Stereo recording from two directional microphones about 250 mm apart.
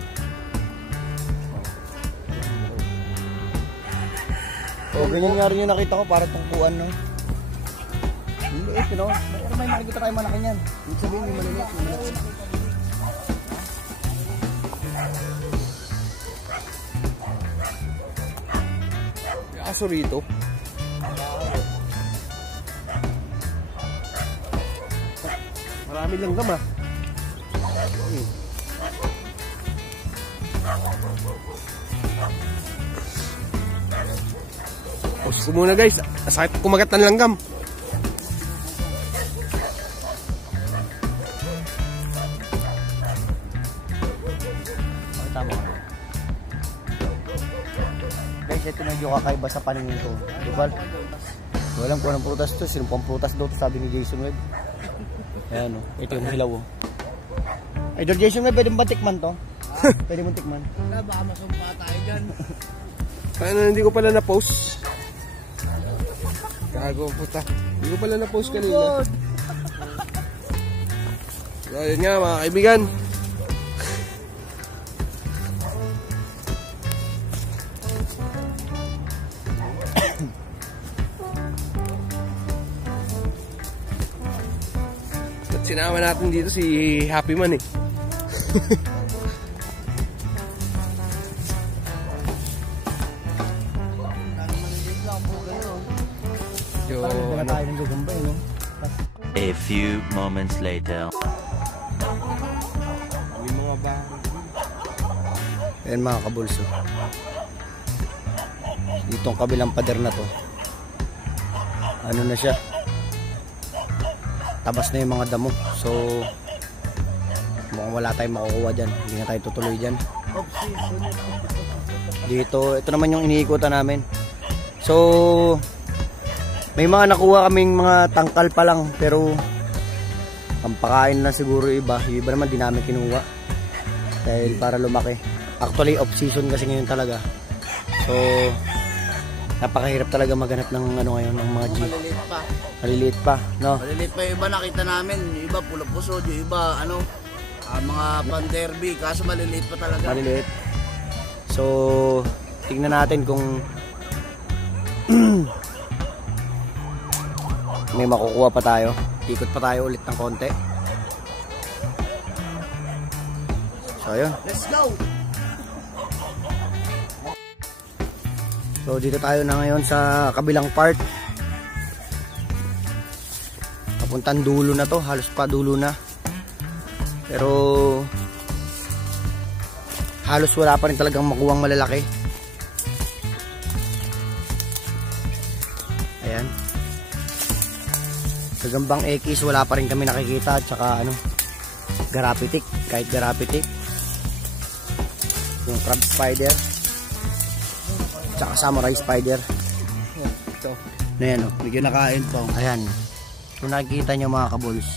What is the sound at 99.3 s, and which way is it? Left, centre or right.
Speech, centre.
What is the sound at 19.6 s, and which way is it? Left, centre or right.
Speech, centre.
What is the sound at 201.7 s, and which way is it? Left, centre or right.
Speech, left.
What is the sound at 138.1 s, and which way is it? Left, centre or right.
Fowl, left.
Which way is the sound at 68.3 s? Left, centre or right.
Centre.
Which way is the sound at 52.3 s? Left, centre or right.
Centre.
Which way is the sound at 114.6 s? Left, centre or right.
Centre.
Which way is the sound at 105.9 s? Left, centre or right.
Centre.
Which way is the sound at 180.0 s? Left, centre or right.
Centre.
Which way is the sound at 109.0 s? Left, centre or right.
Centre.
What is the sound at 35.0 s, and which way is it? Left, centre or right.
Speech, centre.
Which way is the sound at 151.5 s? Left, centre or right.
Centre.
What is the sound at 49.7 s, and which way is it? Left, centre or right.
Speech, centre.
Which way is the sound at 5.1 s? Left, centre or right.
Centre.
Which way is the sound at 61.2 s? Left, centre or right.
Left.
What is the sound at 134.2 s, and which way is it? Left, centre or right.
Speech, centre.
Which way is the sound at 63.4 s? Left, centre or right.
Centre.